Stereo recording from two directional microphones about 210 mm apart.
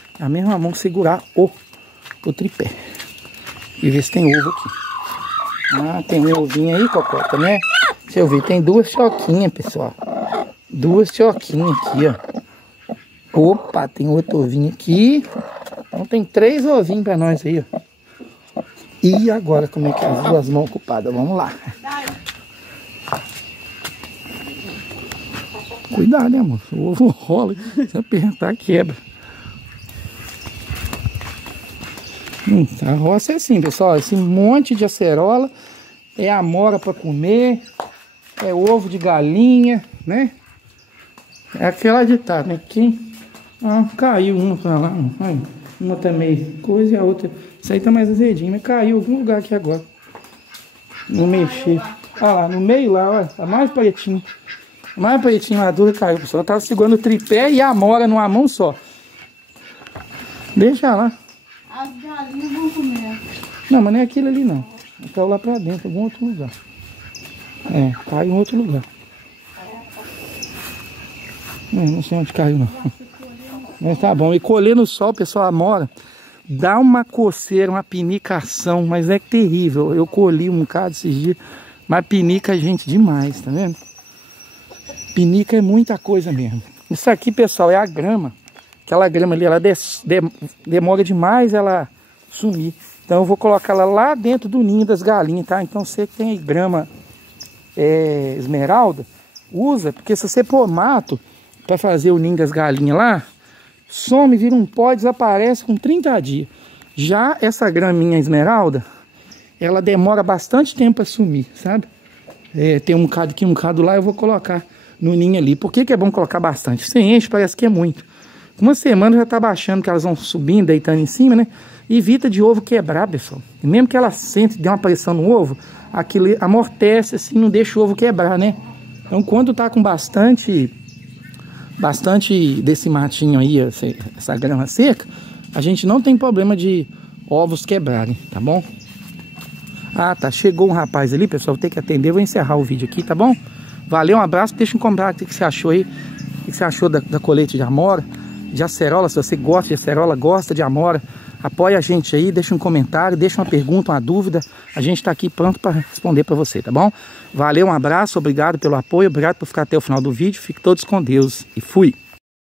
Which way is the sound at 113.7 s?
45° right (ahead or behind).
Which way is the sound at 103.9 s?
15° right (ahead or behind).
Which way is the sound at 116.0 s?
10° right (ahead or behind).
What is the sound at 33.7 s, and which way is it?
Speech, 25° right (ahead or behind).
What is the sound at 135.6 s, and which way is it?
Speech, 25° right (ahead or behind).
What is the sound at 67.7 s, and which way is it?
Speech, 35° right (ahead or behind).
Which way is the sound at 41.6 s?
15° left (ahead or behind).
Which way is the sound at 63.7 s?
30° right (ahead or behind).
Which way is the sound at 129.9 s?
15° right (ahead or behind).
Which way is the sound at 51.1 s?
45° left (ahead or behind).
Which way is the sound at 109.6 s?
40° right (ahead or behind).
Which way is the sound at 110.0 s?
15° right (ahead or behind).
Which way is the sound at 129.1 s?
30° right (ahead or behind).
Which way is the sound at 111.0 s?
55° right (ahead or behind).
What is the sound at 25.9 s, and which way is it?
Speech, 20° right (ahead or behind).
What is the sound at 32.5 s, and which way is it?
Speech, 30° right (ahead or behind).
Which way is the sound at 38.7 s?
30° right (ahead or behind).